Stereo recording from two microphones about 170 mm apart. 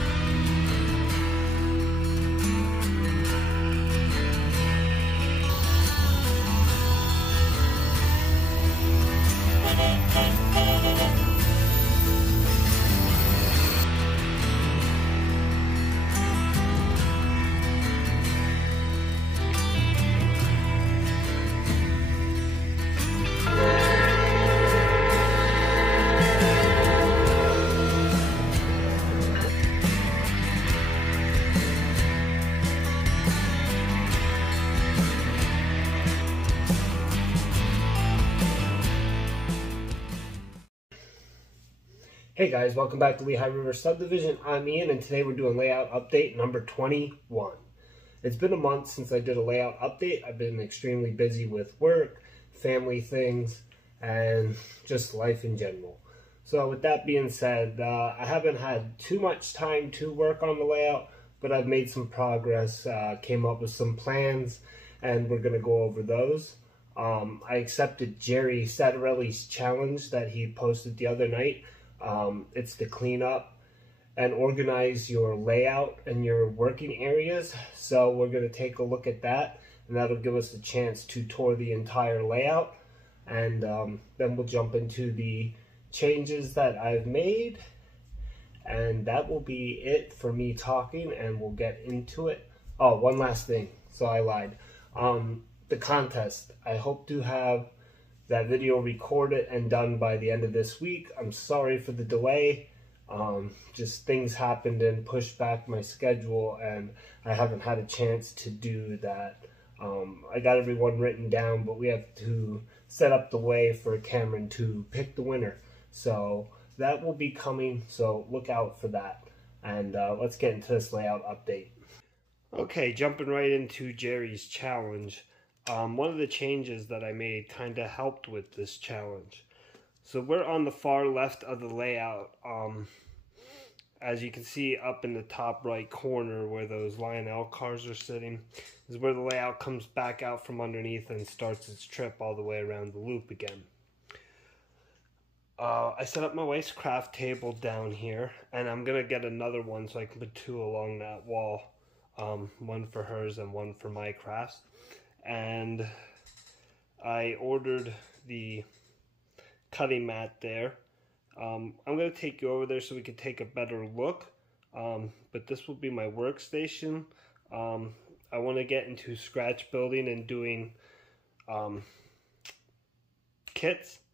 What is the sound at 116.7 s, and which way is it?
Speech, 10° right (ahead or behind).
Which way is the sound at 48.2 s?
15° right (ahead or behind).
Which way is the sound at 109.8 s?
10° right (ahead or behind).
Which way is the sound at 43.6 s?
15° right (ahead or behind).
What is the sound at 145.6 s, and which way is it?
Speech, centre (ahead or behind).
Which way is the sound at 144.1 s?
Centre (ahead or behind).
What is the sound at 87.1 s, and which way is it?
Speech, 10° right (ahead or behind).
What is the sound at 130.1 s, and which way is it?
Speech, 5° right (ahead or behind).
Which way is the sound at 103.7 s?
10° right (ahead or behind).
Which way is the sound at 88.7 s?
10° right (ahead or behind).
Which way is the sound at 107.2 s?
10° right (ahead or behind).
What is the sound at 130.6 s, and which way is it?
Speech, 5° right (ahead or behind).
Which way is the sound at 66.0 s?
10° right (ahead or behind).